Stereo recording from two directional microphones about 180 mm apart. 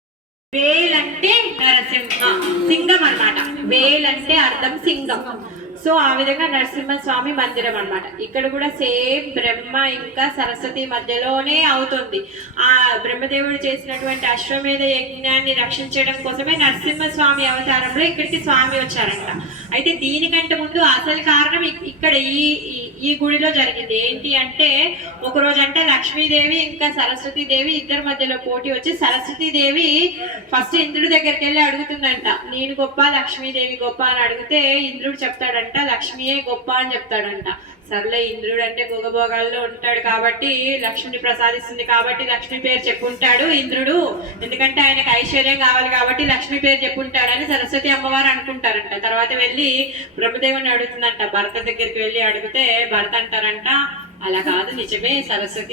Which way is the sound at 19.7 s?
40° right (ahead or behind).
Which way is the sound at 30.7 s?
50° right (ahead or behind).